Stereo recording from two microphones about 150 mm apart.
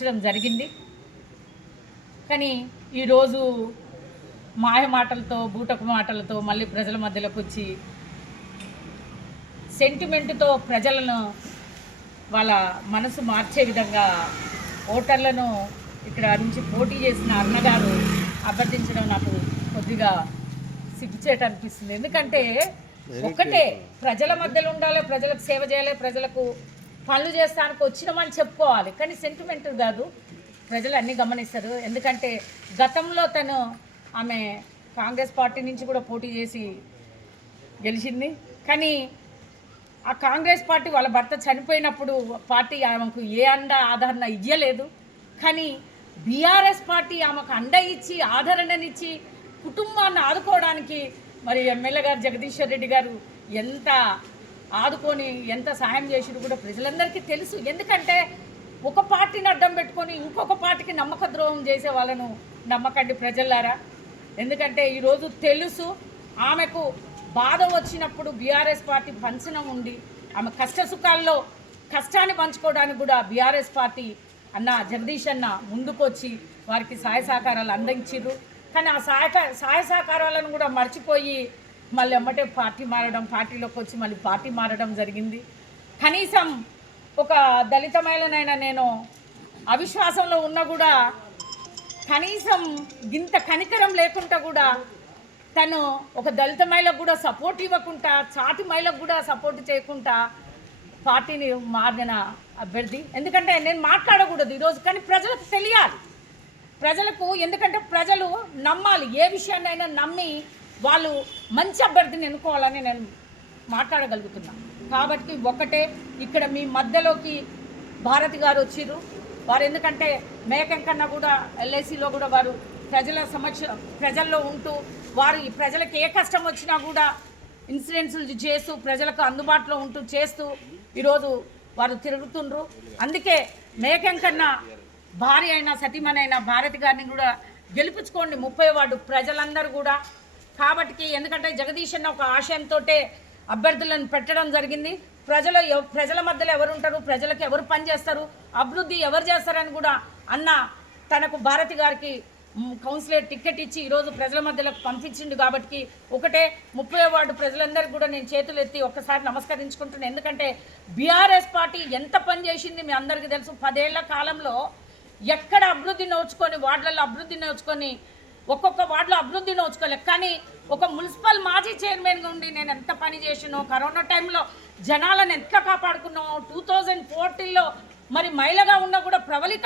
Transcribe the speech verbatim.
జరిగింది. కానీ ఈరోజు మాయ మాటలతో బూటకు మాటలతో మళ్ళీ ప్రజల మధ్యలోకి వచ్చి సెంటిమెంటుతో ప్రజలను వాళ్ళ మనసు మార్చే విధంగా ఓటర్లను ఇక్కడ నుంచి పోటీ చేసిన అన్నగారు అభ్యర్థించడం నాకు కొద్దిగా సిగ్గుచేట అనిపిస్తుంది. ఎందుకంటే ఒక్కటే ప్రజల మధ్యలో ఉండాలి, ప్రజలకు సేవ చేయాలి, ప్రజలకు పనులు చేస్తానికి వచ్చినామని చెప్పుకోవాలి. కానీ సెంటిమెంట్ కాదు, ప్రజలు అన్నీ గమనిస్తారు. ఎందుకంటే గతంలో తను ఆమె కాంగ్రెస్ పార్టీ నుంచి కూడా పోటీ చేసి గెలిచింది. కానీ ఆ కాంగ్రెస్ పార్టీ వాళ్ళ భర్త చనిపోయినప్పుడు పార్టీ ఆమెకు ఏ అండ ఆదరణ ఇవ్వలేదు. కానీ బీఆర్ఎస్ పార్టీ ఆమెకు అండ ఇచ్చి ఆదరణనిచ్చి కుటుంబాన్ని ఆదుకోవడానికి మరి ఎమ్మెల్యే గారు జగదీశ్వర్ రెడ్డి గారు ఎంత ఆదుకొని ఎంత సహాయం చేసినా కూడా ప్రజలందరికీ తెలుసు. ఎందుకంటే ఒక పార్టీని అడ్డం పెట్టుకొని ఇంకొక పార్టీకి నమ్మక ద్రోహం చేసే వాళ్ళను నమ్మకండి ప్రజలారా. ఎందుకంటే ఈరోజు తెలుసు ఆమెకు బాధ వచ్చినప్పుడు బీఆర్ఎస్ పార్టీ పంచనం ఉండి ఆమె కష్ట సుఖాల్లో కష్టాన్ని పంచుకోవడానికి కూడా బీఆర్ఎస్ పార్టీ అన్న జగదీష్ అన్న ముందుకొచ్చి వారికి సహాయ సహకారాలు అందించారు. కానీ ఆ సహాయ సహాయ సహకారాలను కూడా మర్చిపోయి మళ్ళీ ఎమ్మటే పార్టీ మారడం, పార్టీలోకి వచ్చి మళ్ళీ పార్టీ మారడం జరిగింది. కనీసం ఒక దళిత మహిళనైనా నేను అవిశ్వాసంలో ఉన్నా కూడా కనీసం ఇంత కనికరం లేకుండా కూడా తను ఒక దళిత మహిళకు కూడా సపోర్ట్ ఇవ్వకుండా, చాటి మహిళకు కూడా సపోర్ట్ చేయకుండా పార్టీని మారిన అభ్యర్థి. ఎందుకంటే నేను మాట్లాడకూడదు ఈరోజు, కానీ ప్రజలకు తెలియాలి, ప్రజలకు. ఎందుకంటే ప్రజలు నమ్మాలి, ఏ విషయాన్నైనా నమ్మి వాళ్ళు మంచి అభ్యర్థిని ఎన్నుకోవాలని నేను మాట్లాడగలుగుతున్నాను. కాబట్టి ఒకటే ఇక్కడ మీ మధ్యలోకి భారతి గారు వచ్చిర్రు. వారు ఎందుకంటే మేకం కన్నా కూడా ఎల్ఐసిలో కూడా వారు ప్రజల సమక్ష ప్రజల్లో ఉంటూ వారు ఈ ప్రజలకు ఏ కష్టం వచ్చినా కూడా ఇన్సూరెన్సులు చేస్తూ ప్రజలకు అందుబాటులో ఉంటూ చేస్తూ ఈరోజు వారు తిరుగుతుండ్రు. అందుకే మేకం కన్నా భార్య అయినా సతీమణి భారతి గారిని కూడా గెలిపించుకోండి ముప్పై వార్డు ప్రజలందరూ కూడా. కాబట్టి ఎందుకంటే జగదీష్ అన్న ఒక ఆశయంతో అభ్యర్థులను పెట్టడం జరిగింది. ప్రజల ప్రజల మధ్యలో ఎవరు ఉంటారు, ప్రజలకు ఎవరు పనిచేస్తారు, అభివృద్ధి ఎవరు చేస్తారని కూడా అన్న తనకు భారతి గారికి కౌన్సిలర్ టికెట్ ఇచ్చి ఈరోజు ప్రజల మధ్యలోకి పంపించిండు. కాబట్టి ఒకటే ముప్పై వార్డు ప్రజలందరికీ కూడా నేను చేతులు ఎత్తి ఒక్కసారి నమస్కరించుకుంటున్నాను. ఎందుకంటే బీఆర్ఎస్ పార్టీ ఎంత పని చేసింది మీ అందరికీ తెలుసు. పదేళ్ల కాలంలో ఎక్కడ అభివృద్ధి నోచుకొని వార్డులలో అభివృద్ధి నోచుకొని ఒక్కొక్క వార్డులో అభివృద్ధి నోచుకోలేదు. కానీ ఒక మున్సిపల్ మాజీ చైర్మన్గా ఉండి నేను ఎంత పని చేసినో, కరోనా టైంలో జనాలను ఎంత కాపాడుకున్నామో, టూ థౌజండ్ ఫోర్టీన్లో మరి మహిళగా ఉన్నా కూడా ప్రవళిక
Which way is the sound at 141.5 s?
35° left (ahead or behind).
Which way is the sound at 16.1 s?
65° left (ahead or behind).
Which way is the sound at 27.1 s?
20° left (ahead or behind).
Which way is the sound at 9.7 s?
45° left (ahead or behind).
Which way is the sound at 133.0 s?
15° left (ahead or behind).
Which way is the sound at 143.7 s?
50° left (ahead or behind).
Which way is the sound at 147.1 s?
50° left (ahead or behind).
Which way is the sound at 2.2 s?
45° left (ahead or behind).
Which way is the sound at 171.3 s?
Centre (ahead or behind).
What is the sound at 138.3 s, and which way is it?
A woman's voice, 55° left (ahead or behind).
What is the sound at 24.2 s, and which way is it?
Speech, 50° left (ahead or behind).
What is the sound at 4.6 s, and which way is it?
A man's voice, 40° left (ahead or behind).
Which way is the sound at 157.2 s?
45° left (ahead or behind).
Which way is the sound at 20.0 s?
20° left (ahead or behind).